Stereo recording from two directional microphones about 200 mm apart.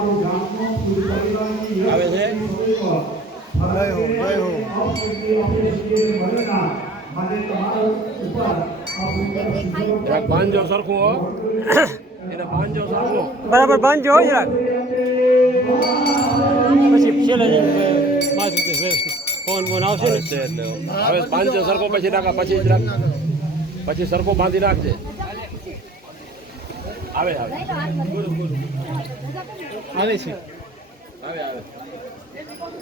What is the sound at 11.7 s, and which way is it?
A man's voice, 15° right (ahead or behind).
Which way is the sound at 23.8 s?
50° right (ahead or behind).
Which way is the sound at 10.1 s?
55° right (ahead or behind).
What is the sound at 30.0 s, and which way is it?
A man's voice, 60° right (ahead or behind).